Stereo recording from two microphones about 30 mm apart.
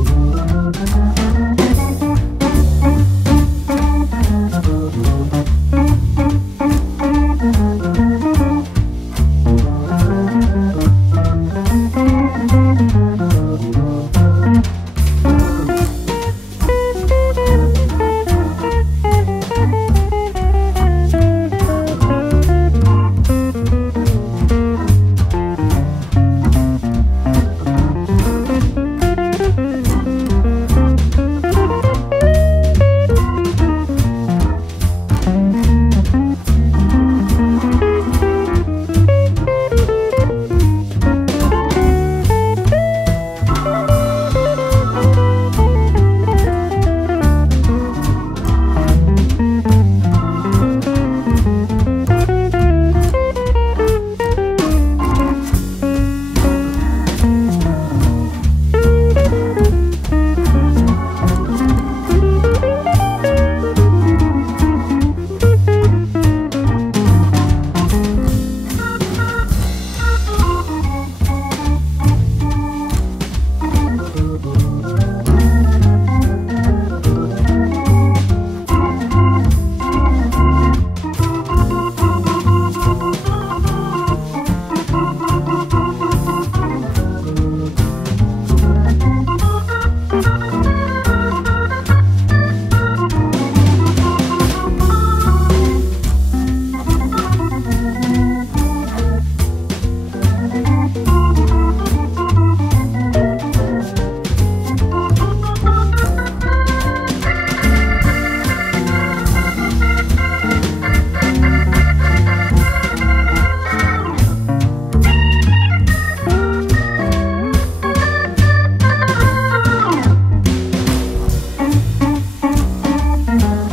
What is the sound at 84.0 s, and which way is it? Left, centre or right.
Organ, centre.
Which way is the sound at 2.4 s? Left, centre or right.
Right.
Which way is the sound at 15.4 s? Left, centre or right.
Centre.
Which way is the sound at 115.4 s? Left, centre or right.
Centre.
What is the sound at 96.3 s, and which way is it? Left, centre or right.
Organ, centre.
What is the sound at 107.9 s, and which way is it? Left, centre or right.
Organ, centre.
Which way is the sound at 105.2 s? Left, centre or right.
Centre.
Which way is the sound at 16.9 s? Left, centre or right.
Centre.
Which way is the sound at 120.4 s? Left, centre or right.
Centre.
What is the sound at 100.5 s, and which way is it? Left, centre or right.
Organ, centre.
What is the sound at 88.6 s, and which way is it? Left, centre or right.
Organ, centre.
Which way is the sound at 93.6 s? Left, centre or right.
Centre.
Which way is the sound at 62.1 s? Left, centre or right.
Centre.